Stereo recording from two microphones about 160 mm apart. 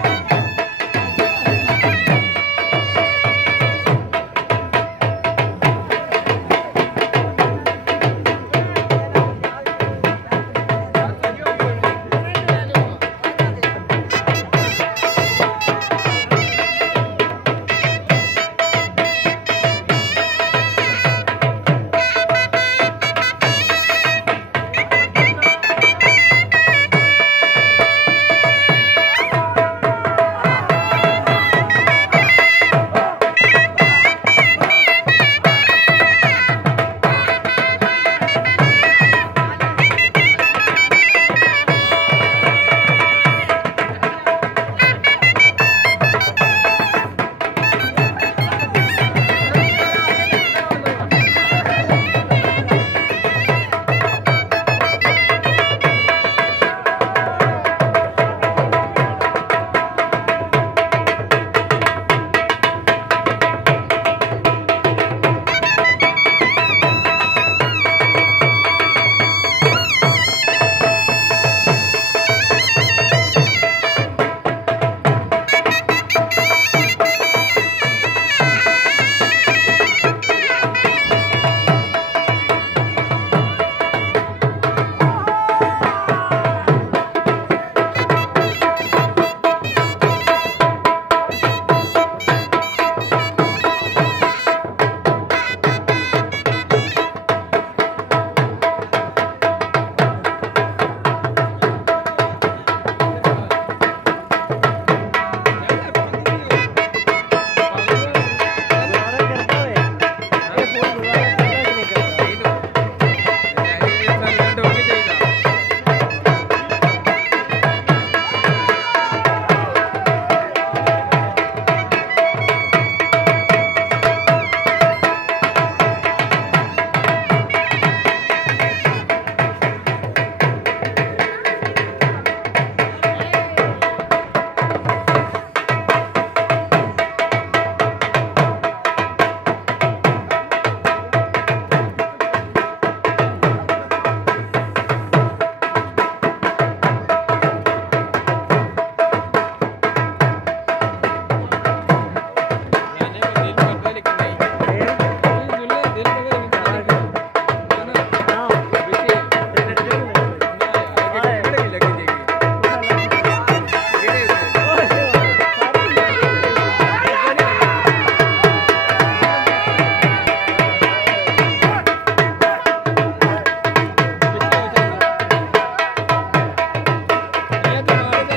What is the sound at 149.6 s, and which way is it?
Tabla, 20° left (ahead or behind).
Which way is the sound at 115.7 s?
15° left (ahead or behind).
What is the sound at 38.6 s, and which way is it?
Music, 70° left (ahead or behind).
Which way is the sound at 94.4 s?
15° right (ahead or behind).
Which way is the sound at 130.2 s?
70° left (ahead or behind).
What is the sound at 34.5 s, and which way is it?
Music, 75° left (ahead or behind).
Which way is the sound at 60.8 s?
Centre (ahead or behind).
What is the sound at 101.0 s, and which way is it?
Music, 15° left (ahead or behind).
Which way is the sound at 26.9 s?
60° left (ahead or behind).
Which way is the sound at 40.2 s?
60° left (ahead or behind).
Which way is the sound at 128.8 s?
65° left (ahead or behind).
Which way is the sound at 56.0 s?
Centre (ahead or behind).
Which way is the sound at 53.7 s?
10° left (ahead or behind).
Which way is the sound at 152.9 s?
20° left (ahead or behind).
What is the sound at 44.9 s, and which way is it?
Music, 70° left (ahead or behind).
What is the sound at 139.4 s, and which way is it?
Music, 10° right (ahead or behind).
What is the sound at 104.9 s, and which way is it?
Tabla, centre (ahead or behind).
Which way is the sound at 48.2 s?
75° left (ahead or behind).